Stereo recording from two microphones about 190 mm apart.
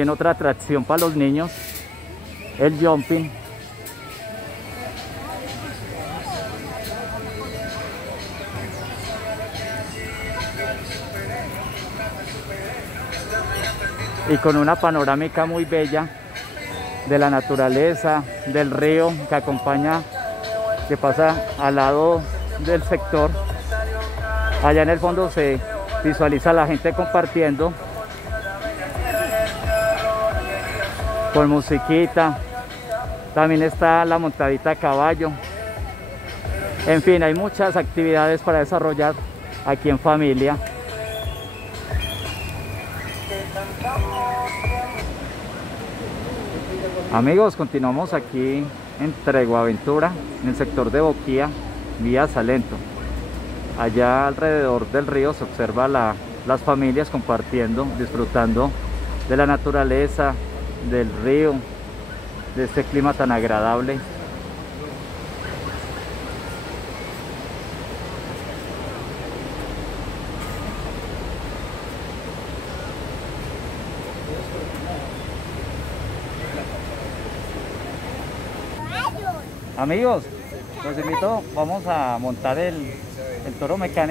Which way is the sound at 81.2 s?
5° right (ahead or behind).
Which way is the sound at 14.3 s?
Centre (ahead or behind).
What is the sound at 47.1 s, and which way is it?
Speech, 5° right (ahead or behind).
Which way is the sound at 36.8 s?
Centre (ahead or behind).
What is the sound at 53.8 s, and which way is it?
Speech, 5° right (ahead or behind).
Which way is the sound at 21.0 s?
10° right (ahead or behind).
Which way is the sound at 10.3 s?
60° right (ahead or behind).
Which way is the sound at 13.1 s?
60° right (ahead or behind).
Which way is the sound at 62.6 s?
5° right (ahead or behind).